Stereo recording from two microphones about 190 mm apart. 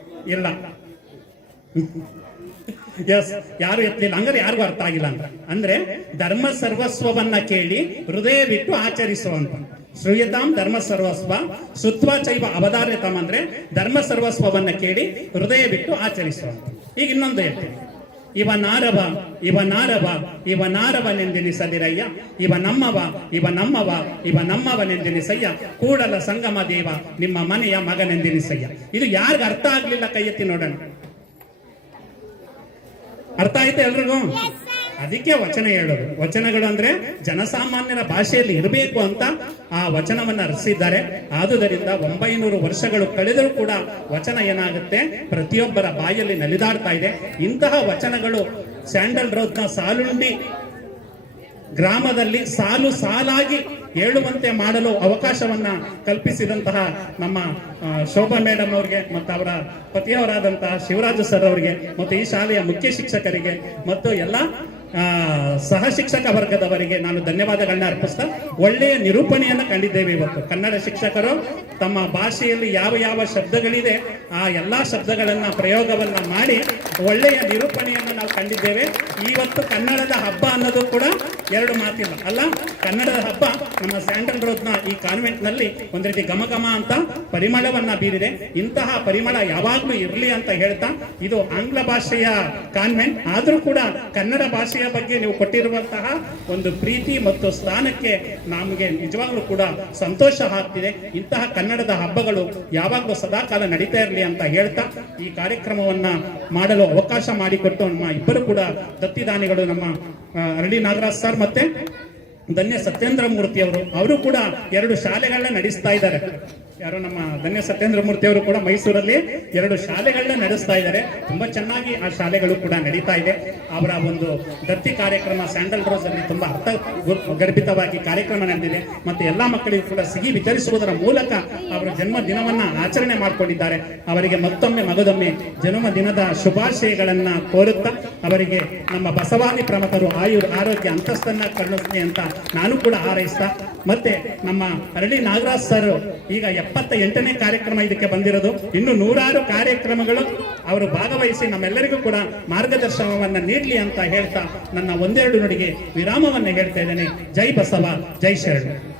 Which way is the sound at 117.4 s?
20° left (ahead or behind).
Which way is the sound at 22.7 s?
20° left (ahead or behind).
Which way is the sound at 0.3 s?
20° left (ahead or behind).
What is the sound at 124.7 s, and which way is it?
A woman's voice, 20° left (ahead or behind).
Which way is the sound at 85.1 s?
20° left (ahead or behind).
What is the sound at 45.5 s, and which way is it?
A man's voice, 20° left (ahead or behind).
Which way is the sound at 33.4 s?
20° left (ahead or behind).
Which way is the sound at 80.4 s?
20° left (ahead or behind).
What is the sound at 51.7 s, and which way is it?
A man's voice, 20° left (ahead or behind).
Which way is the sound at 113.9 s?
20° left (ahead or behind).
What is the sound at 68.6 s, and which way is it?
A man's voice, 20° left (ahead or behind).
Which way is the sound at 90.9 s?
20° left (ahead or behind).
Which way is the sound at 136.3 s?
20° left (ahead or behind).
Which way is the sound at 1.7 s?
20° left (ahead or behind).